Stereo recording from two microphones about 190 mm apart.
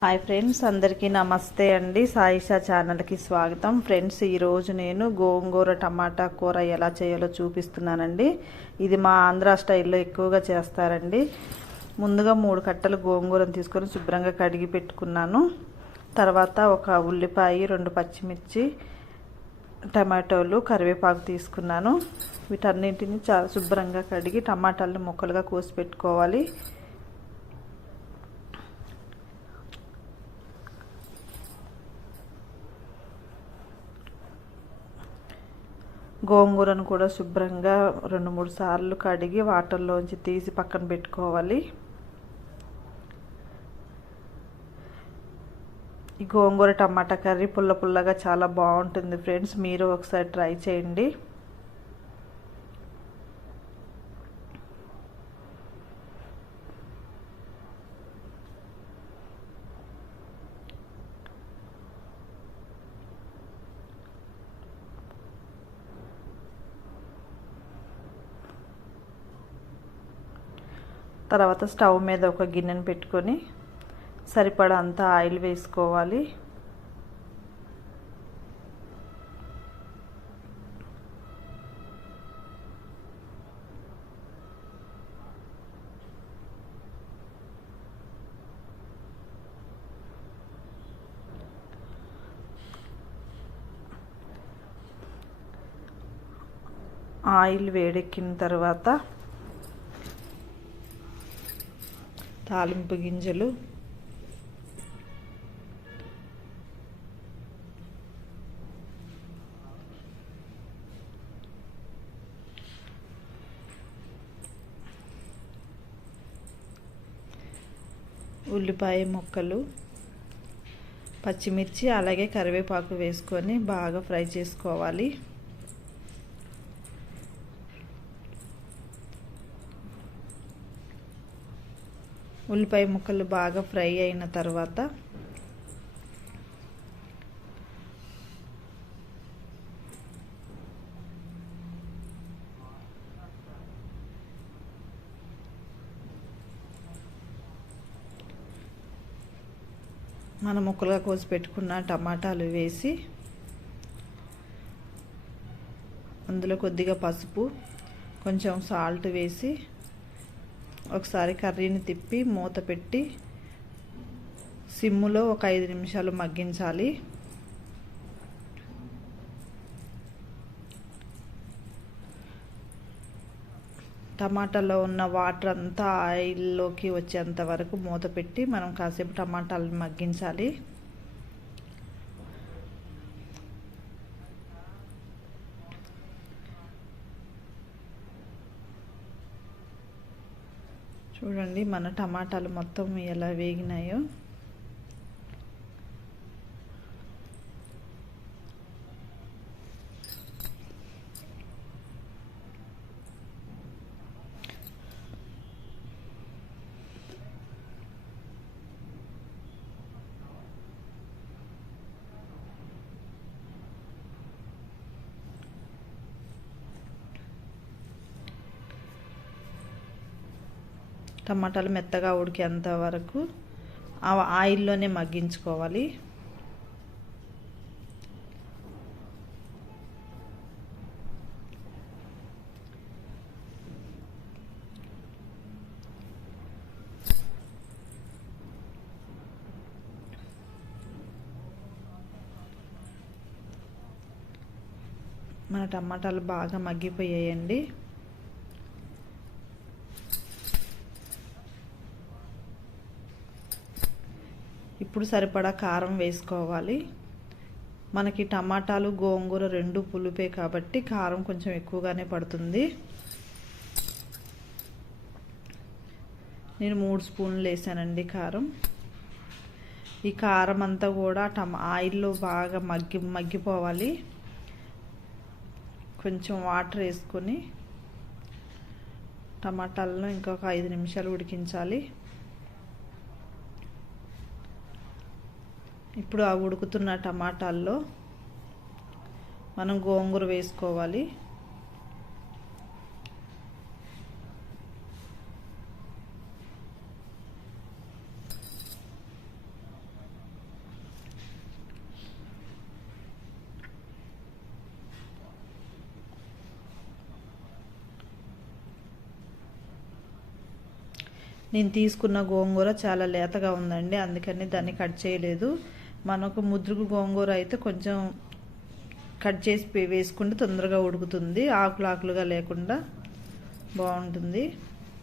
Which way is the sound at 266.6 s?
5° right (ahead or behind).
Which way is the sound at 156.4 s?
5° right (ahead or behind).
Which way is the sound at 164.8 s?
5° right (ahead or behind).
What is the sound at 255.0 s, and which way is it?
A woman's voice, centre (ahead or behind).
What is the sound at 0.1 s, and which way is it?
A woman's voice, 5° left (ahead or behind).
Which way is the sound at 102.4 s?
Centre (ahead or behind).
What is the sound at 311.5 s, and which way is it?
Speech, 5° right (ahead or behind).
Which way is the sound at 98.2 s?
5° right (ahead or behind).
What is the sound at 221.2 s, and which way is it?
Speech, centre (ahead or behind).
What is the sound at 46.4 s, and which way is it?
Speech, 5° right (ahead or behind).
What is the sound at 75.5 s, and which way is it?
A woman's voice, 25° left (ahead or behind).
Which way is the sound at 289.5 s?
Centre (ahead or behind).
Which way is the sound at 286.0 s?
5° right (ahead or behind).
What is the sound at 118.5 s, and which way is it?
A woman's voice, centre (ahead or behind).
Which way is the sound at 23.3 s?
Centre (ahead or behind).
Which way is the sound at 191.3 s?
Centre (ahead or behind).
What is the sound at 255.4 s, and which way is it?
A man's voice, centre (ahead or behind).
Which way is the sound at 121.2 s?
Centre (ahead or behind).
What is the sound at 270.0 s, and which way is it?
A man's voice, 5° right (ahead or behind).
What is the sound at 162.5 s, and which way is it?
A man's voice, 5° right (ahead or behind).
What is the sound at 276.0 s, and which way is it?
A man's voice, 5° right (ahead or behind).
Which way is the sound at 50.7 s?
35° left (ahead or behind).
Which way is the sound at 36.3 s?
5° right (ahead or behind).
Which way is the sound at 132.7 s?
5° right (ahead or behind).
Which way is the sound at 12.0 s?
5° right (ahead or behind).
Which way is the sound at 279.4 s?
Centre (ahead or behind).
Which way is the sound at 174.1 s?
Centre (ahead or behind).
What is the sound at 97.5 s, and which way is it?
A woman's voice, 35° left (ahead or behind).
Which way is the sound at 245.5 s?
Centre (ahead or behind).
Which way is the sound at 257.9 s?
Centre (ahead or behind).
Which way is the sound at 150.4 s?
Centre (ahead or behind).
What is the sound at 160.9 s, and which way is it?
Speech, 5° right (ahead or behind).